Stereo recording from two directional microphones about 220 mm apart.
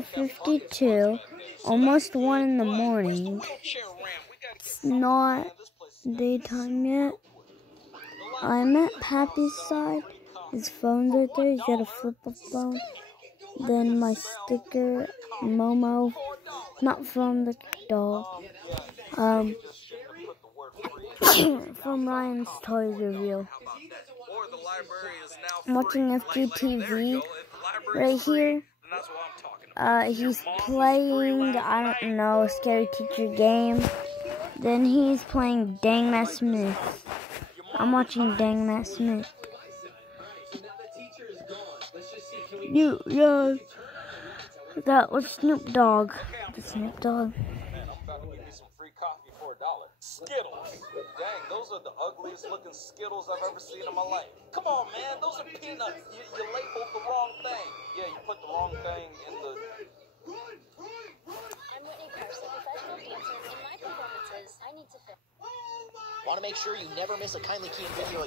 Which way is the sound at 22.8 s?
10° left (ahead or behind).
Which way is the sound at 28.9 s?
45° left (ahead or behind).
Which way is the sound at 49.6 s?
25° right (ahead or behind).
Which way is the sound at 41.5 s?
25° right (ahead or behind).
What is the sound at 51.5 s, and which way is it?
Speech, 25° right (ahead or behind).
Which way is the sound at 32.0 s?
10° left (ahead or behind).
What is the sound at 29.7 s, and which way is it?
Music, 15° left (ahead or behind).